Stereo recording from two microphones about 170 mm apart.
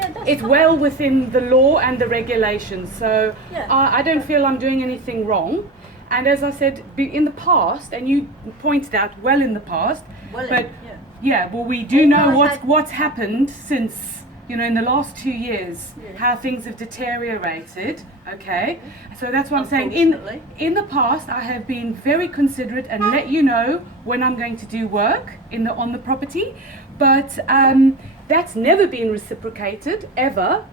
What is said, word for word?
Yeah, it's fine. Well within the law and the regulations, so yeah. I, I don't feel I'm doing anything wrong. And as I said, in the past, and you pointed out well in the past, well, but yeah. yeah, well, we do know what's what's happened since, you know, in the last two years, yeah. how things have deteriorated. Okay, so that's what I'm saying. In in the past, I have been very considerate and let you know when I'm going to do work in the on the property, but um, that's never been reciprocated ever.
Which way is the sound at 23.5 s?
55° right (ahead or behind).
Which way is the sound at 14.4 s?
55° right (ahead or behind).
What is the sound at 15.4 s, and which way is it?
A woman's voice, 60° right (ahead or behind).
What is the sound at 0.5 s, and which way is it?
A woman's voice, 55° right (ahead or behind).